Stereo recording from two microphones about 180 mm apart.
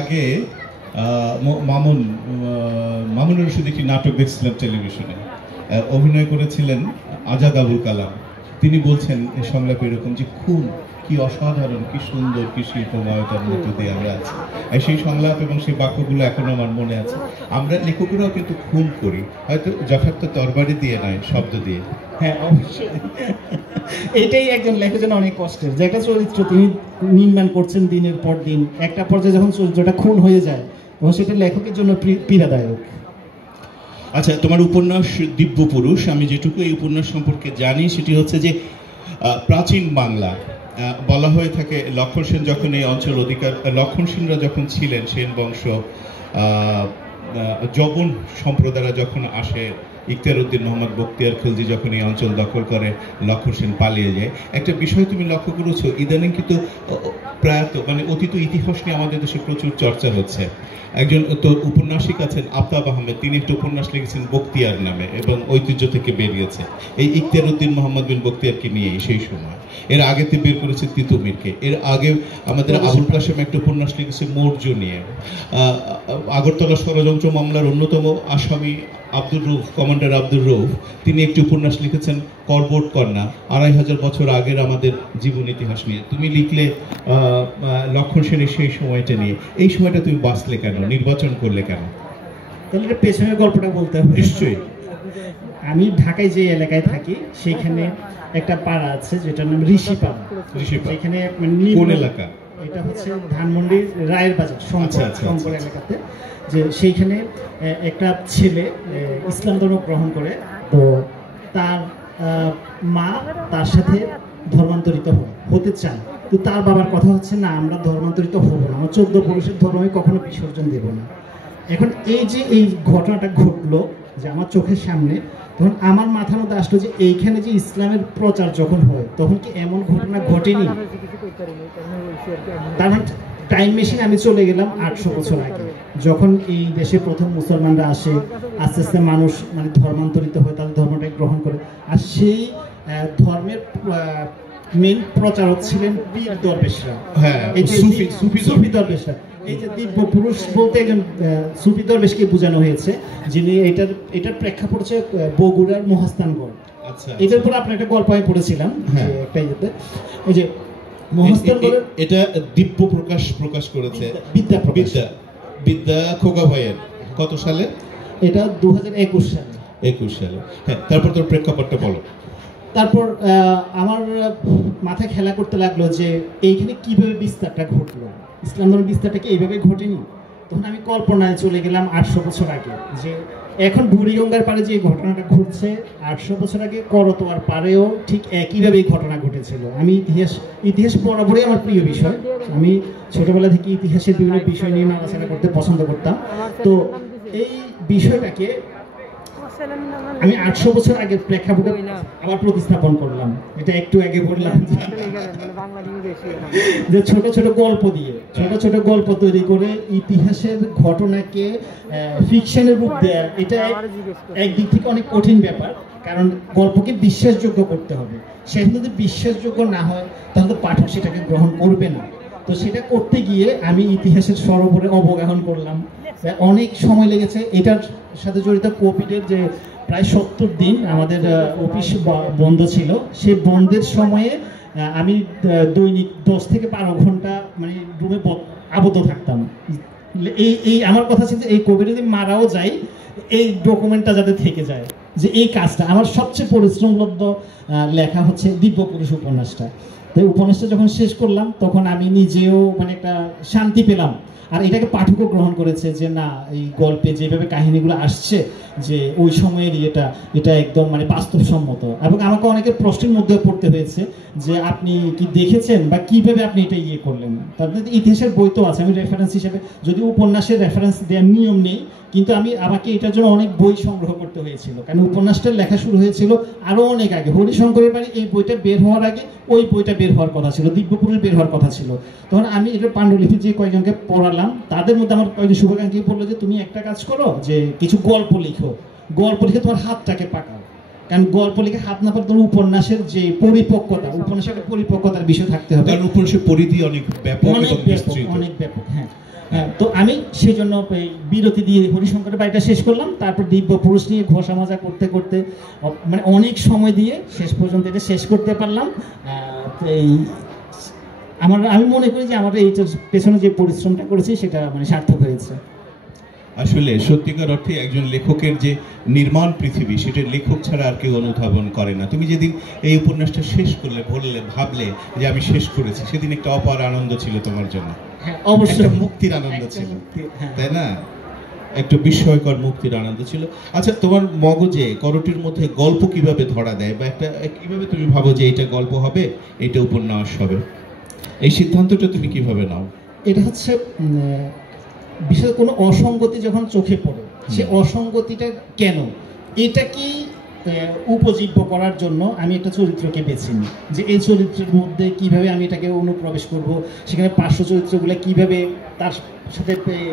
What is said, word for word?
আগে মামুন মামুন রশিদ একটি নাটক দেখছিলাম টেলিভিশনে, অভিনয় করেছিলেন আজাদ আবুল কালাম। তিনি বলছেন এই সংলাপে এরকম যে খুন কি অসাধারণ, কি সুন্দর, কি শিল্পময়তার মধ্য দিয়ে আমরা আছি। সেই সংলাপ এবং সেই বাক্যগুলো এখন আমার মনে আছে। আমরা লেখকরাও কিন্তু খুন করি, হয়তো যথার্থ তরবারি দিয়ে নয়, শব্দ দিয়ে। হ্যাঁ, অবশ্যই এটাই একজন লেখকের জন্য অনেক কষ্টের, যে একটা চরিত্র তিনি নির্মাণ করছেন দিনের পর দিন, একটা পর্যায়ে যখন চরিত্রটা খুন হয়ে যায় তখন সেটা লেখকের জন্য পীড়াদায়ক। আচ্ছা, তোমার উপন্যাস দিব্য পুরুষ, আমি যেটুকু এই উপন্যাস সম্পর্কে জানি সেটি হচ্ছে যে প্রাচীন বাংলা বলা হয়ে থাকে। লক্ষণ সেন যখন এই অঞ্চল অধিকার, লক্ষণ সেনরা যখন ছিলেন, সেন বংশ, জবন সম্প্রদায়রা যখন আসে, ইখতিয়ার উদ্দিন মোহাম্মদ বখতিয়ার খিলজি যখন এই অঞ্চল দখল করে, লক্ষণ সেন পালিয়ে যায়। একটা বিষয় তুমি লক্ষ্য করেছো, ইদানিং কিন্তু প্রায়ত মানে অতীত ইতিহাস নিয়ে আমাদের দেশে প্রচুর চর্চা হচ্ছে। একজন তোর উপন্যাসিক আছেন আফতাব আহমেদ, তিনি একটা উপন্যাস লিখেছেন বখতিয়ার নামে এবং ঐতিহ্য থেকে বেরিয়েছে এই ইখতিয়ার উদ্দিন মোহাম্মদ বিন বখতিয়ারকে নিয়ে সেই সময়। এর আগেতে বের করেছে তিতুমিরকে। এর আগে আমাদের আবুল কাশেম একটা উপন্যাস লিখেছে মৌর্য নিয়ে। আগরতলা ষড়যন্ত্র মামলার অন্যতম আসামি আব্দুর রউফ, কমান্ডার আব্দুর রউফ, তিনি একটি উপন্যাস লিখেছেন করবট কন্যা, আড়াই হাজার বছর আগের আমাদের জীবন ইতিহাস নিয়ে। তুমি লিখলে লক্ষণ সেনের সেই সময়টা নিয়ে। এই সময়টা তুমি বাঁচলে কেন, নির্বাচন করলে কেন? তাহলে এটা পেছনের গল্পটা বলতে হবে। নিশ্চয়ই। আমি ঢাকায় যে এলাকায় থাকি সেখানে একটা পাড়া আছে যেটার নাম ঋষিপাড়া। সেখানে কোন এলাকা? এটা হচ্ছে ধানমন্ডির রায়ের বাজার শঙ্কর এলাকাতে। যে সেইখানে একটা ছেলে ইসলাম ধর্ম গ্রহণ করে, তো তার মা তার সাথে ধর্মান্তরিত হতে চায়, তো তার বাবার কথা হচ্ছে না, আমরা ধর্মান্তরিত হব না, আমরা চোদ্দ পুরুষের ধর্মে কখনো বিসর্জন দেব না। এখন এই যে এই ঘটনাটা ঘটলো যে আমার চোখের সামনে, তখন আমার মাথার মধ্যে আসলো যে এইখানে যে ইসলামের প্রচার যখন হয় তখন কি এমন ঘটনা ঘটেনি? তার মানে টাইম মেশিন আমি চলে গেলাম আটশো বছর আগে, যখন এই দেশে প্রথম মুসলমানরা আসে, আস্তে আস্তে মানুষ মানে ধর্মান্তরিত হয়, তাদের ধর্মটাই গ্রহণ করে। আর সেই ধর্মের মেন প্রচারক ছিলেন পীর দরবেশরা, এই যে সুফি দরবেশরা। এই যে দিব্য পুরুষ বলতে একজন সুফি দরবেশকে বোঝানো হয়েছে, যিনি এটার এটার প্রেক্ষাপট হচ্ছে বগুড়ার মহাস্থানগড়। এটার উপর আপনার একটা গল্প আমি পড়েছিলাম একটা ইয়েতে, এই যে মহাস্থানগড়ের এটা দিব্য প্রকাশ প্রকাশ করেছে বিদ্যা বিদ্যা বিদ্যা খোকা ভাইয়ের। কত সালে এটা? দু হাজার একুশ সালে। একুশ সালে, হ্যাঁ। তারপর তোর প্রেক্ষাপটটা বলো। তারপর আমার মাথায় খেলা করতে লাগলো যে এইখানে কিভাবে বিস্তারটা ঘটলো, ইসলাম ধর্মের বিস্তারটাকে এইভাবে ঘটেনি। তখন আমি কল্পনায় চলে গেলাম আটশো বছর আগে, যে এখন বুড়িগঙ্গার পাড়ে যে ঘটনাটা ঘটছে, আটশো বছর আগে করতোয়ার পাড়েও ঠিক একইভাবে এই ঘটনা ঘটেছিল। আমি ইতিহাস ইতিহাস বরাবরই আমার প্রিয় বিষয়, আমি ছোটবেলা থেকে ইতিহাসের বিভিন্ন বিষয় নিয়ে আলোচনা করতে পছন্দ করতাম। তো এই বিষয়টাকে আমি আটশো বছর আগের প্রেক্ষাপটে আবার প্রতিস্থাপন করলাম, এটা একটু আগে বললাম যে ছোট ছোট গল্প দিয়ে ছোট ছোট গল্প তৈরি করে ইতিহাসের ঘটনাকে ফিকশনের রূপ দেওয়া, এটা একদিক থেকে অনেক কঠিন ব্যাপার, কারণ গল্পকে বিশ্বাসযোগ্য করতে হবে। সেটা যদি বিশ্বাসযোগ্য না হয় তাহলে তো পাঠক সেটাকে গ্রহণ করবে না। তো সেটা করতে গিয়ে আমি ইতিহাসের সরোবরে অবগাহন করলাম, অনেক সময় লেগেছে। এটার সাথে জড়িত কোভিডের যে প্রায় সত্তর দিন আমাদের অফিস বন্ধ ছিল, সেই বন্ধের সময়ে আমি দৈনিক দশ থেকে বারো ঘন্টা মানে রুমে আবদ্ধ থাকতাম। এই এই আমার কথা ছিল যে এই কোভিডে যদি মারাও যায় এই ডকুমেন্টটা যাতে থেকে যায়, যে এই কাজটা আমার সবচেয়ে পরিশ্রমলব্ধ লেখা হচ্ছে দিব্যপুরুষ উপন্যাসটা। তো উপন্যাসটা যখন শেষ করলাম তখন আমি নিজেও মানে একটা শান্তি পেলাম, আর এটাকে পাঠকও গ্রহণ করেছে যে না, এই গল্পে যেভাবে কাহিনীগুলো আসছে যে ওই সময়ের এটা এটা একদম মানে বাস্তবসম্মত। এবং আমাকে অনেকের প্রশ্নের মধ্যে পড়তে হয়েছে যে আপনি কি দেখেছেন বা কীভাবে আপনি এটা ইয়ে করলেন। তারপরে ইতিহাসের বই তো আছে, আমি রেফারেন্স হিসেবে যদি উপন্যাসের রেফারেন্স দেওয়ার নিয়ম নেই, কিন্তু আমি আমাকে এটার জন্য অনেক বই সংগ্রহ করতে হয়েছিল, কারণ উপন্যাসটা লেখা শুরু হয়েছিল আরও অনেক আগে। হরিশঙ্করের বাড়ি এই বইটা বের হওয়ার আগে ওই বইটা বের হওয়ার কথা ছিল, দিব্যপুরুষ বের হওয়ার কথা ছিল। তখন আমি এটা পাণ্ডুলিপি যে কয়েকজনকে পড়ালাম, তাদের মধ্যে আমার কয়েকজন শুভাকাঙ্ক্ষী বললো যে তুমি একটা কাজ করো, যে কিছু গল্প লিখো, গল্প লিখে তোমার হাতটাকে পাকাও, কারণ গল্প লিখে হাত না পারে তোমার উপন্যাসের যে পরিপক্কতা, উপন্যাসের পরিপক্কতার বিষয় থাকতে হবে, কারণ উপন্যাসের পরিধি অনেক ব্যাপক অনেক ব্যাপক হ্যাঁ। তো আমি সেই জন্য বিরতি দিয়ে হরিশঙ্করের বাড়িটা শেষ করলাম, তারপর দিব্যপুরুষ নিয়ে ঘষা মাজা করতে করতে মানে অনেক সময় দিয়ে শেষ পর্যন্ত এটা শেষ করতে পারলাম। এই আমার আমি মনে করি যে আমার এইটার পেছনে যে পরিশ্রমটা করেছি সেটা মানে সার্থক হয়েছে। আসলে সত্যিকার অর্থে একজন লেখকের যে নির্মাণ পৃথিবী, সেটা লেখক ছাড়া আর কেউ অনুধাবন করে না। তুমি যেদিন এই উপন্যাসটা শেষ করলে, বললে, ভাবলে যে আমি শেষ করেছি, সেদিন একটা অপার আনন্দ ছিল তোমার জন্য। হ্যাঁ অবশ্যই, মুক্তির আনন্দ ছিল, তাই না? একটু বিস্ময়কর মুক্তির আনন্দ ছিল। আচ্ছা, তোমার মগজে করটির মধ্যে গল্প কিভাবে ধরা দেয়, বা একটা কিভাবে তুমি ভাবো যে এটা গল্প হবে, এটা উপন্যাস হবে, এই সিদ্ধান্তটা তুমি কিভাবে নাও? এটা হচ্ছে বিশেষ কোনো অসঙ্গতি যখন চোখে পড়ে, সে অসঙ্গতিটা কেন, এটা কি উপজীব্য করার জন্য আমি একটা চরিত্রকে বেছে নিই, যে এই চরিত্রের মধ্যে কিভাবে আমি এটাকে অনুপ্রবেশ করব, সেখানে পার্শ্ব চরিত্রগুলো কিভাবে তার সাথে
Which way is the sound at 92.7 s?
65° right (ahead or behind).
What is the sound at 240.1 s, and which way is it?
A man's voice, 70° right (ahead or behind).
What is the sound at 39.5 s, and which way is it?
A man's voice, 60° right (ahead or behind).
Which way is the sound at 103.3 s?
65° right (ahead or behind).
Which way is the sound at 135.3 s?
60° right (ahead or behind).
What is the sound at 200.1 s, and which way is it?
Speech, 70° right (ahead or behind).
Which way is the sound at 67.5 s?
65° right (ahead or behind).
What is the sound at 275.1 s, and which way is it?
A man's voice, 70° right (ahead or behind).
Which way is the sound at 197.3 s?
70° right (ahead or behind).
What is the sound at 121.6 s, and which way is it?
A man's voice, 70° right (ahead or behind).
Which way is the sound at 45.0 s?
60° right (ahead or behind).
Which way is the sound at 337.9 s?
70° right (ahead or behind).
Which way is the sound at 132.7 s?
70° right (ahead or behind).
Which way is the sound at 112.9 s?
70° right (ahead or behind).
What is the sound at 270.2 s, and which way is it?
A man's voice, 70° right (ahead or behind).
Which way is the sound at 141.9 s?
70° right (ahead or behind).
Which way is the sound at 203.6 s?
70° right (ahead or behind).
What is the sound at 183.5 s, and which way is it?
Speech, 70° right (ahead or behind).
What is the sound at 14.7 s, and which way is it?
A man's voice, 65° right (ahead or behind).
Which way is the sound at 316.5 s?
70° right (ahead or behind).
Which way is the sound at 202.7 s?
65° right (ahead or behind).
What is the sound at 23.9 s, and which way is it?
A man's voice, 65° right (ahead or behind).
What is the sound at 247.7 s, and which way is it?
A man's voice, 70° right (ahead or behind).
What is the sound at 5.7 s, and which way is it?
A man's voice, 60° right (ahead or behind).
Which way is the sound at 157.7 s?
65° right (ahead or behind).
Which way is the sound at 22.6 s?
60° right (ahead or behind).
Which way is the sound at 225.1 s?
65° right (ahead or behind).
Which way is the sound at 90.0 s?
70° right (ahead or behind).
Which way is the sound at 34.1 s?
60° right (ahead or behind).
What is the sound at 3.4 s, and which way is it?
A man's voice, 65° right (ahead or behind).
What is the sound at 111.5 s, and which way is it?
A woman's voice, 70° right (ahead or behind).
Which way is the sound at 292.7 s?
70° right (ahead or behind).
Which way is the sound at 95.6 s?
70° right (ahead or behind).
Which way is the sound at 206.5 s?
70° right (ahead or behind).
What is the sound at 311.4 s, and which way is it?
A man's voice, 70° right (ahead or behind).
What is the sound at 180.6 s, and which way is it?
Speech, 70° right (ahead or behind).